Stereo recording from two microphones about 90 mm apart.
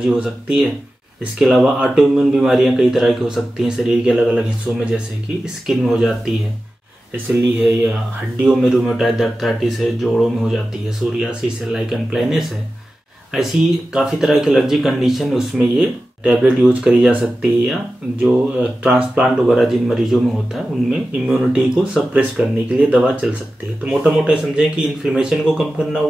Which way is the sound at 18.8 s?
5° right (ahead or behind).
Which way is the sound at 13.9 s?
5° right (ahead or behind).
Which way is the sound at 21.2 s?
10° right (ahead or behind).